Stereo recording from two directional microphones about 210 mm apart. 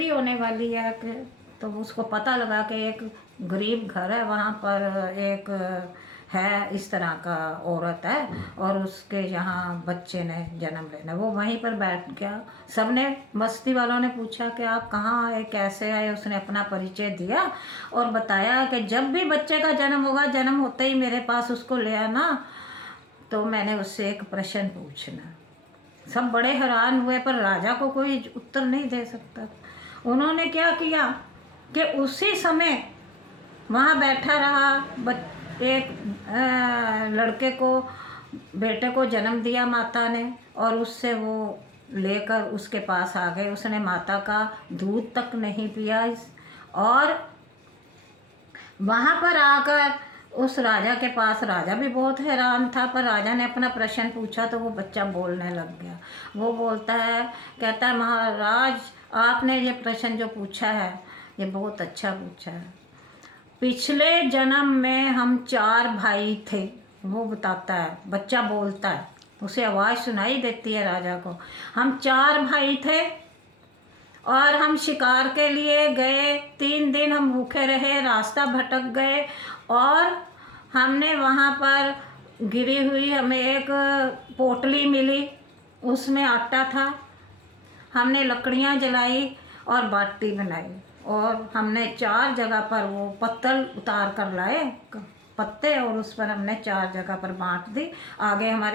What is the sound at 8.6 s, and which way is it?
A woman's voice, 20° right (ahead or behind).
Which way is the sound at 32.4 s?
20° right (ahead or behind).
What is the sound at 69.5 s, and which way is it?
Speech, 20° right (ahead or behind).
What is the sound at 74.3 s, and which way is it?
Speech, 20° right (ahead or behind).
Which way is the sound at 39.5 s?
20° right (ahead or behind).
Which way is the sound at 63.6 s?
20° right (ahead or behind).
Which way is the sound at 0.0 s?
20° right (ahead or behind).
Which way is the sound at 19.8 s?
20° right (ahead or behind).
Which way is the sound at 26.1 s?
20° right (ahead or behind).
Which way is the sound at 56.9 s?
20° right (ahead or behind).